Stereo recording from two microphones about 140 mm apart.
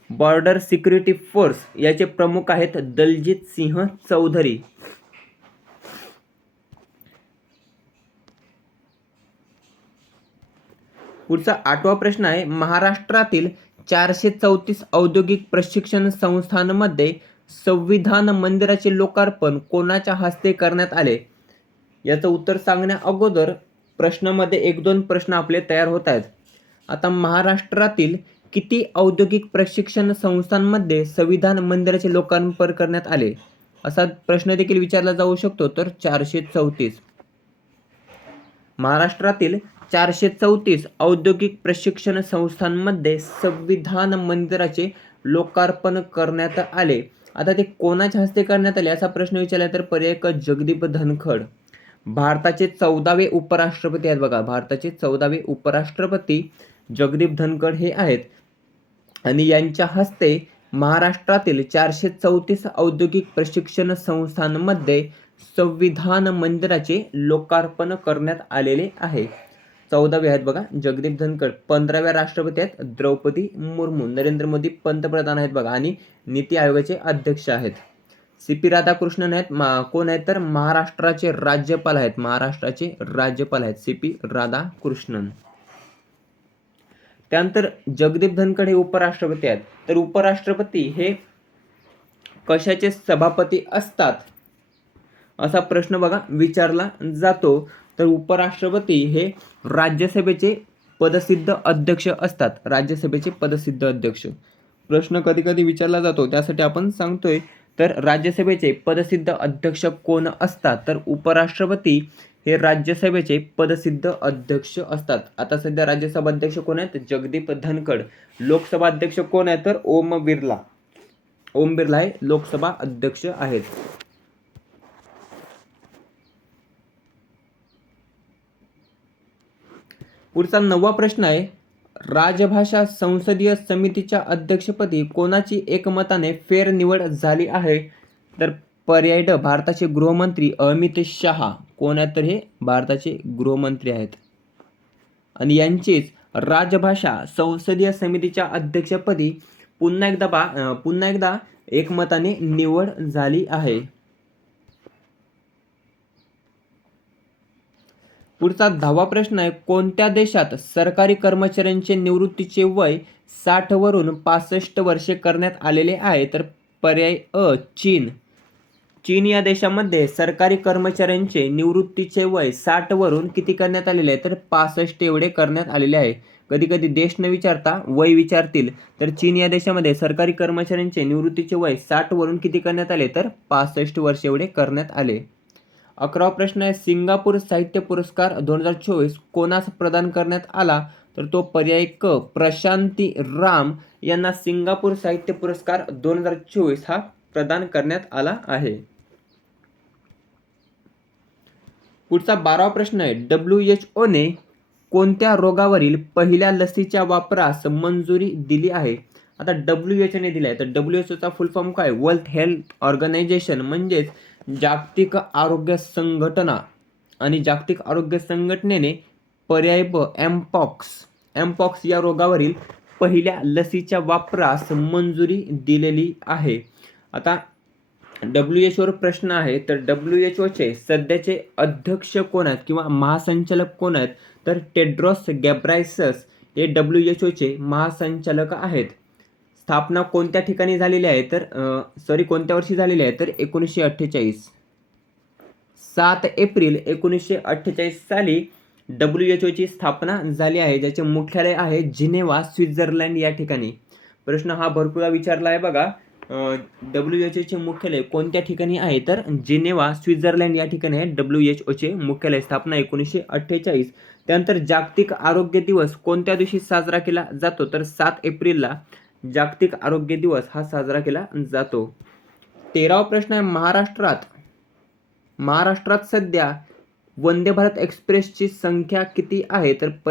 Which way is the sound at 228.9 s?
20° left (ahead or behind).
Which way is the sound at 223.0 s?
15° left (ahead or behind).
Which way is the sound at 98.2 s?
40° left (ahead or behind).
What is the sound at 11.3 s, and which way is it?
Speech, 20° left (ahead or behind).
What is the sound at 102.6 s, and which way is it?
Speech, 20° left (ahead or behind).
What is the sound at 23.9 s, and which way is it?
Speech, 35° left (ahead or behind).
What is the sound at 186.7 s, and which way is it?
Speech, 35° left (ahead or behind).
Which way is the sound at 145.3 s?
30° left (ahead or behind).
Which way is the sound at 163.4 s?
35° left (ahead or behind).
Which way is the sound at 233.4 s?
35° left (ahead or behind).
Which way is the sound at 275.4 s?
25° left (ahead or behind).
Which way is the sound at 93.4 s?
30° left (ahead or behind).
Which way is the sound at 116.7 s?
10° left (ahead or behind).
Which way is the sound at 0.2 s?
10° left (ahead or behind).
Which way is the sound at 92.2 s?
5° right (ahead or behind).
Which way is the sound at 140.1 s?
25° left (ahead or behind).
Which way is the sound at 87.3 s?
15° left (ahead or behind).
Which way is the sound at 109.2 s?
10° right (ahead or behind).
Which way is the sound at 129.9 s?
25° left (ahead or behind).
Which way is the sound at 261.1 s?
5° left (ahead or behind).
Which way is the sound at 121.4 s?
15° left (ahead or behind).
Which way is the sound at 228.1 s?
50° left (ahead or behind).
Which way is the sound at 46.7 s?
25° left (ahead or behind).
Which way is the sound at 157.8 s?
25° left (ahead or behind).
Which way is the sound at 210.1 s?
30° left (ahead or behind).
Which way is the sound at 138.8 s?
25° left (ahead or behind).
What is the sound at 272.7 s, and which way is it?
Speech, 30° left (ahead or behind).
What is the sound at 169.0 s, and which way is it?
A man's voice, 10° left (ahead or behind).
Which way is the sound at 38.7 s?
20° left (ahead or behind).